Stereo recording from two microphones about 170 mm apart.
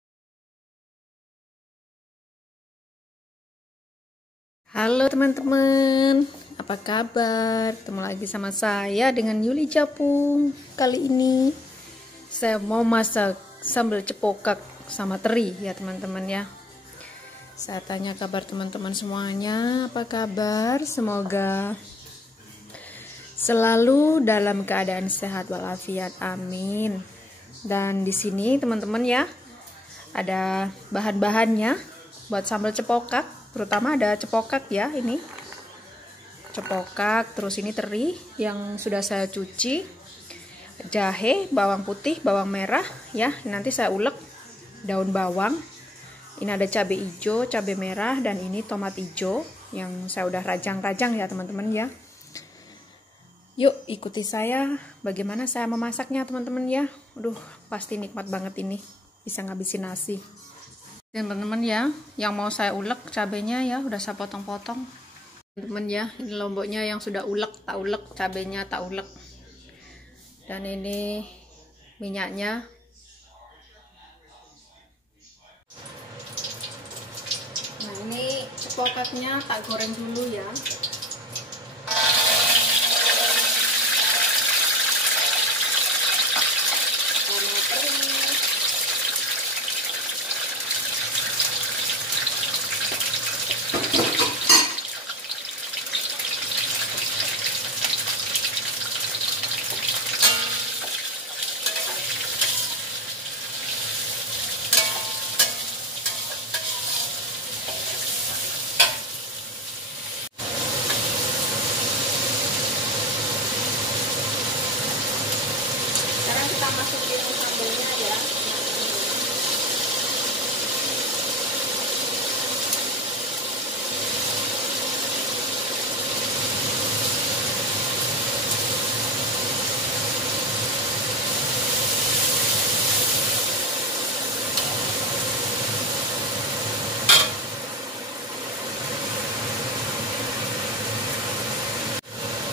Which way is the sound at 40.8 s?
5° left (ahead or behind).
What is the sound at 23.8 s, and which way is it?
A woman's voice, 15° left (ahead or behind).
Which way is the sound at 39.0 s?
5° left (ahead or behind).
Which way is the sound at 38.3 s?
10° right (ahead or behind).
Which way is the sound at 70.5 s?
10° left (ahead or behind).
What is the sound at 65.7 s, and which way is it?
Speech, 5° left (ahead or behind).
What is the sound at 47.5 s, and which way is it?
A woman's voice, 5° left (ahead or behind).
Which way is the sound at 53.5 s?
35° left (ahead or behind).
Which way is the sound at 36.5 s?
5° left (ahead or behind).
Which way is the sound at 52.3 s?
20° left (ahead or behind).